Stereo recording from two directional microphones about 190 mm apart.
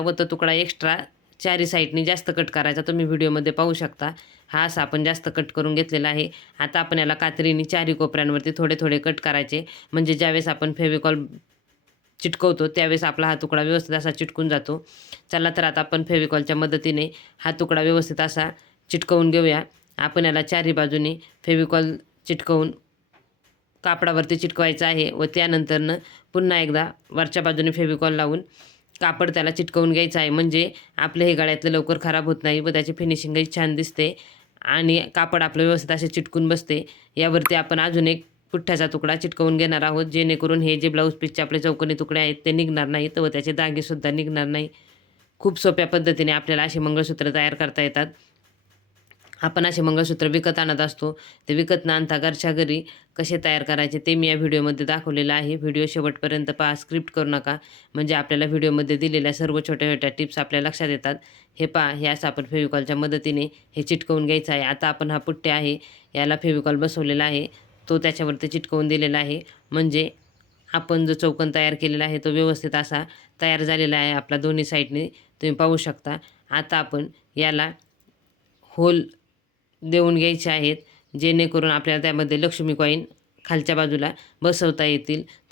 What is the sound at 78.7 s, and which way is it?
Speech, 30° left (ahead or behind).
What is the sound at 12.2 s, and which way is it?
Speech, 30° left (ahead or behind).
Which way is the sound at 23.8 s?
25° left (ahead or behind).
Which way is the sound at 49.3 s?
30° left (ahead or behind).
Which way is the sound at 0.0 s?
25° left (ahead or behind).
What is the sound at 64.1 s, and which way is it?
Speech, 30° left (ahead or behind).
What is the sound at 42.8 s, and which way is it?
Speech, 30° left (ahead or behind).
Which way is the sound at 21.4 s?
25° left (ahead or behind).